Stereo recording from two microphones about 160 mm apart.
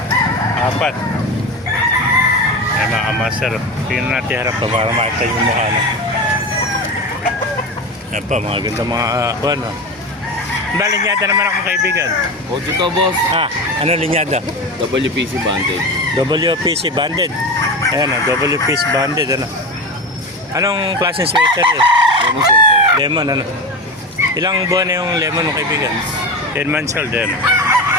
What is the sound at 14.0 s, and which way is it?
Speech, 40° right (ahead or behind).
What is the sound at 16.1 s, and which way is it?
Speech, 25° right (ahead or behind).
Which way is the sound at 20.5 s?
20° right (ahead or behind).